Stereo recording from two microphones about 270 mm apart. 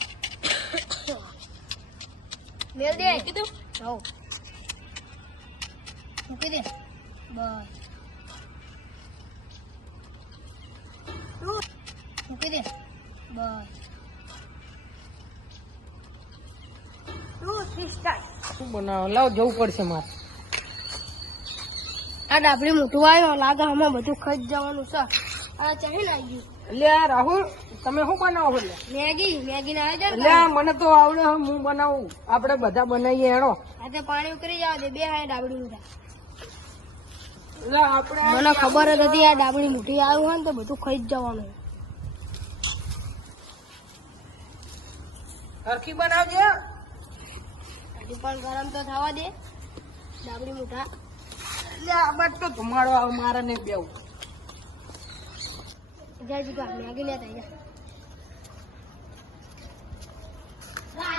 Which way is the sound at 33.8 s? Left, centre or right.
Centre.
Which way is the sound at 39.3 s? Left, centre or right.
Centre.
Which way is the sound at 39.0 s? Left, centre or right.
Right.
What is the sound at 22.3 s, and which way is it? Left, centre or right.
A woman's voice, centre.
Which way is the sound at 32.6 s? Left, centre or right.
Centre.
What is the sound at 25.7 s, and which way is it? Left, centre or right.
A woman's voice, right.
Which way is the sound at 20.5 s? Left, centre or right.
Right.